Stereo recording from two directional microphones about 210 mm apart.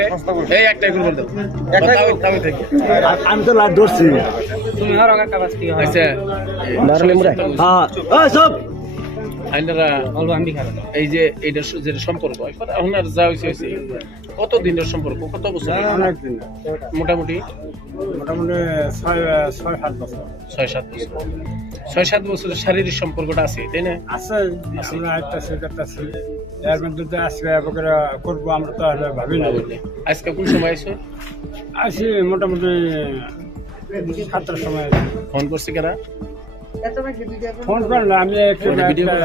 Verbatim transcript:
এই একটা এখন বল দাও দাও থেকে আমি তো লাট ধরছি তুমি আর আগা কাজ কি হইছে ধরলে মুরা হ্যাঁ ওই সব আইনারা অলবা আমি খারাপ এই যে এটা যে সম্পর্ক এখন আর যা হইছে হইছে কত দিনের সম্পর্ক কত বছর অনেক দিন মোটামুটি মোটামুটি ছয় সাত বছর ছয় সাত বছর ছয় সাত বছরের শারীরিক সম্পর্কটা আছে তাই না আছে আমরা একটা সেটা আছে এর মধ্যে তো আজকে বকরা করব আমরা তো ভাবি না আজকে কোন সময় আইছো আসি মোটামুটি সাতটার সময় ফোন করছি কেরা ফোন করলাম আমি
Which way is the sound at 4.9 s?
50° right (ahead or behind).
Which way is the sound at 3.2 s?
25° left (ahead or behind).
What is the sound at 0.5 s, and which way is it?
Speech, 50° right (ahead or behind).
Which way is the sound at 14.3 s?
50° right (ahead or behind).